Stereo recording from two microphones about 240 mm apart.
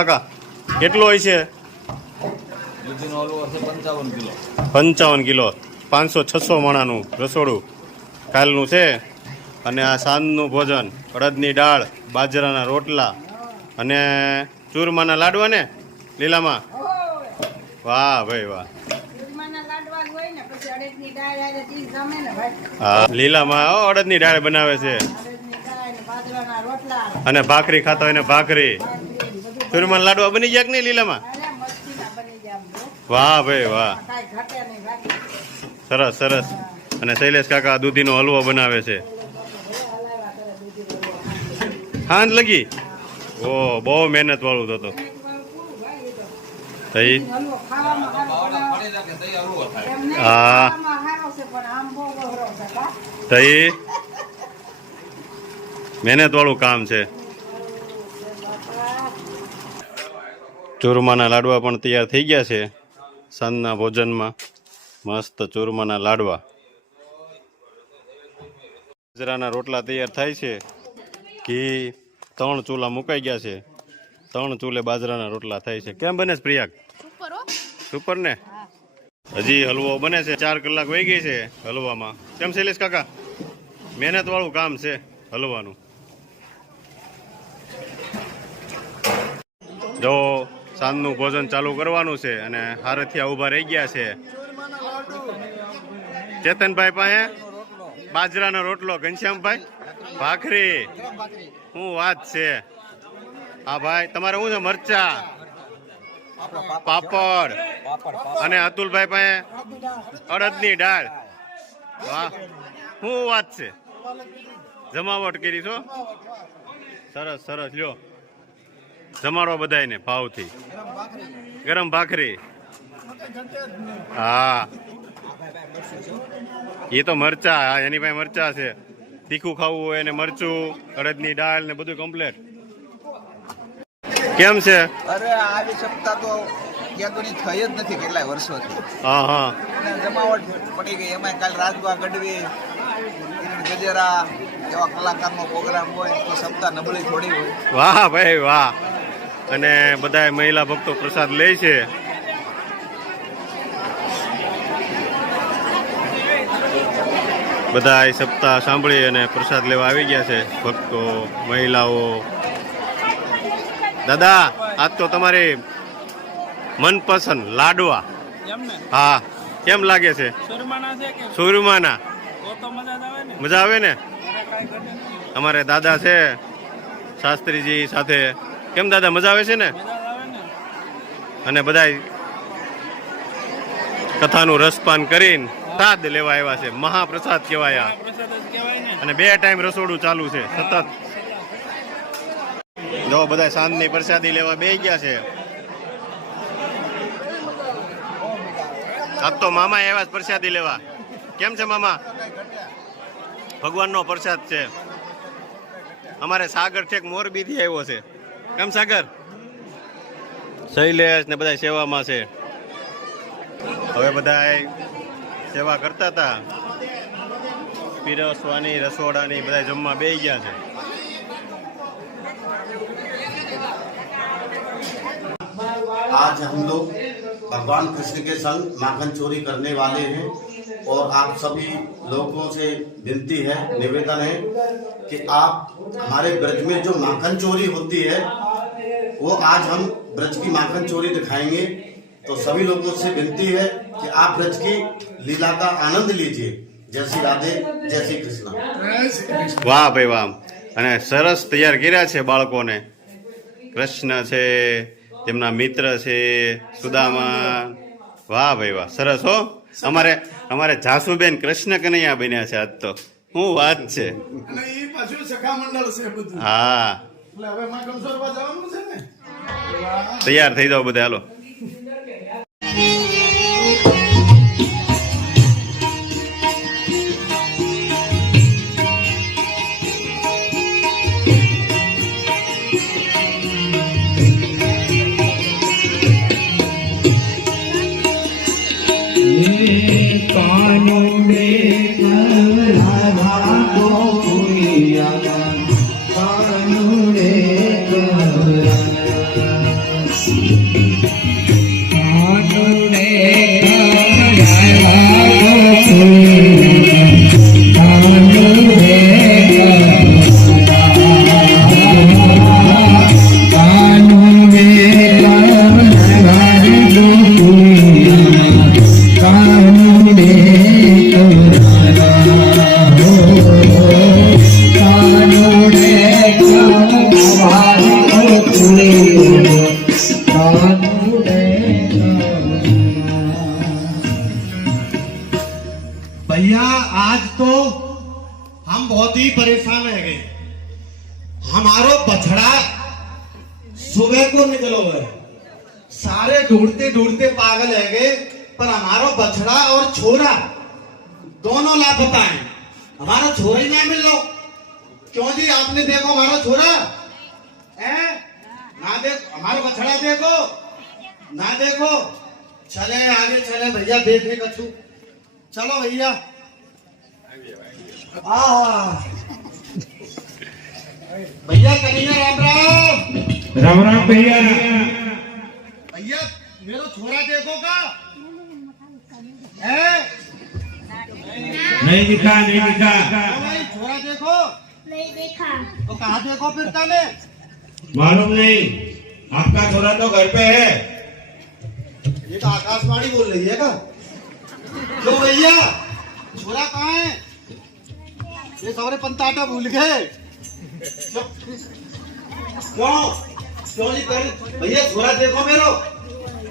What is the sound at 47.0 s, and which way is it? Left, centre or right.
A man's voice, centre.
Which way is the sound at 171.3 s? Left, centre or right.
Centre.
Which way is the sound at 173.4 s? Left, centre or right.
Centre.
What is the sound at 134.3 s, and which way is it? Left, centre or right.
Speech, centre.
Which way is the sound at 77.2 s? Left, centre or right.
Centre.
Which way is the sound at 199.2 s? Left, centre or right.
Centre.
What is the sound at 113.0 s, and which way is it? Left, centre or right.
A man's voice, centre.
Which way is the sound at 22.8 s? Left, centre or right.
Centre.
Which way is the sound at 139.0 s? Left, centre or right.
Centre.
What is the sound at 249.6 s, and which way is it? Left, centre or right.
A man's voice, centre.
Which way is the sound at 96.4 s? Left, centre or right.
Centre.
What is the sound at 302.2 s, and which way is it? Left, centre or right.
Music, left.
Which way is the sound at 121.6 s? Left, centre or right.
Centre.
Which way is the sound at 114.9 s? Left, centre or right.
Centre.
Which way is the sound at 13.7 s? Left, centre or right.
Centre.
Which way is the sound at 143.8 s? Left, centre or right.
Centre.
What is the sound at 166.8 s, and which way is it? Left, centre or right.
A man's voice, centre.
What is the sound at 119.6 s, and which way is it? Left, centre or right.
Speech, centre.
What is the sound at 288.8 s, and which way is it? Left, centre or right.
Music, left.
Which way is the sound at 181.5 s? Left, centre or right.
Centre.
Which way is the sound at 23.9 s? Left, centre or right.
Centre.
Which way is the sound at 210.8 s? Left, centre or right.
Centre.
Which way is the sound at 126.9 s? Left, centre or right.
Centre.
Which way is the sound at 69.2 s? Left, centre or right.
Centre.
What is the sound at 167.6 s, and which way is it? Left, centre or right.
A man's voice, centre.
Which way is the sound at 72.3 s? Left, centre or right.
Centre.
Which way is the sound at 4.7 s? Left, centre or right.
Centre.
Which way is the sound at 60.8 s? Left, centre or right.
Centre.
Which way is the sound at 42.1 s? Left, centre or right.
Centre.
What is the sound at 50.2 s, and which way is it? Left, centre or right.
A man's voice, centre.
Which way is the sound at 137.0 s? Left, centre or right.
Centre.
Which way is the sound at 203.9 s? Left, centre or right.
Centre.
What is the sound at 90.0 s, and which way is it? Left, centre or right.
Speech, centre.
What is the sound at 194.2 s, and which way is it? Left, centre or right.
A man's voice, centre.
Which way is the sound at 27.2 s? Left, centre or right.
Centre.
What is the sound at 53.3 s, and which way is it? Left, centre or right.
A man's voice, centre.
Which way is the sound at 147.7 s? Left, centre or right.
Centre.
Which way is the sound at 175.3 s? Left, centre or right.
Centre.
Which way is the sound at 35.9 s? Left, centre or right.
Centre.